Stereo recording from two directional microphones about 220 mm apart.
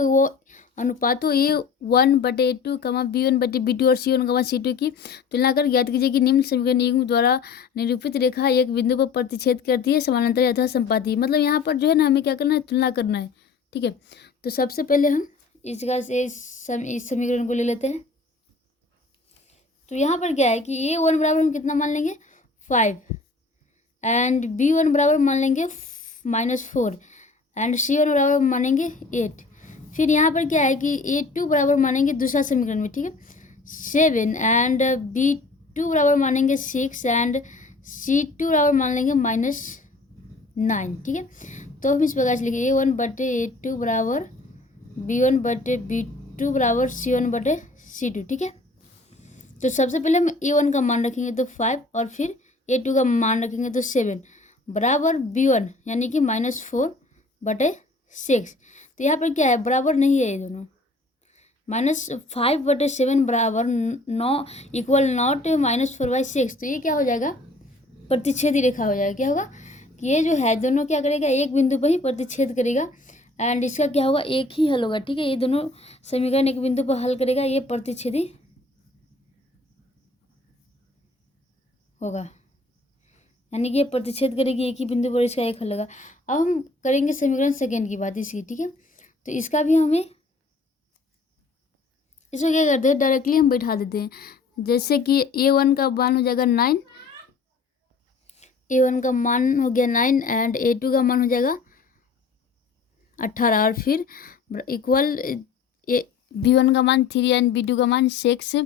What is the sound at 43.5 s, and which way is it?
Speech, 35° left (ahead or behind).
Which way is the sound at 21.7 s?
35° left (ahead or behind).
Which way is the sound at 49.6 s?
35° left (ahead or behind).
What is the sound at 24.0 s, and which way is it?
A woman's voice, 35° left (ahead or behind).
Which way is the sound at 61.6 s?
30° left (ahead or behind).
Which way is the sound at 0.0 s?
35° left (ahead or behind).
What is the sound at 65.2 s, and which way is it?
A woman's voice, 30° left (ahead or behind).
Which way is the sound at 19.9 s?
30° left (ahead or behind).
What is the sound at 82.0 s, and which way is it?
A woman's voice, 30° left (ahead or behind).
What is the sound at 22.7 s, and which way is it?
A woman's voice, 35° left (ahead or behind).